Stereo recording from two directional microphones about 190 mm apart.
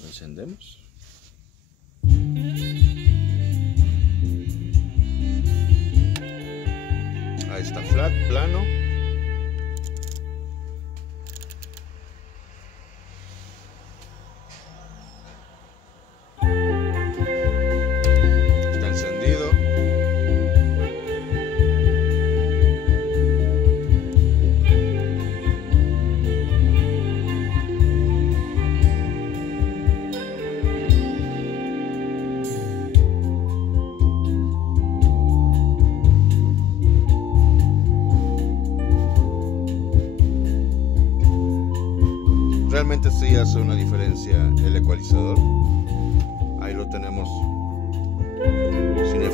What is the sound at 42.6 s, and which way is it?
Speech, 5° left (ahead or behind).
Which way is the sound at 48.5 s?
35° right (ahead or behind).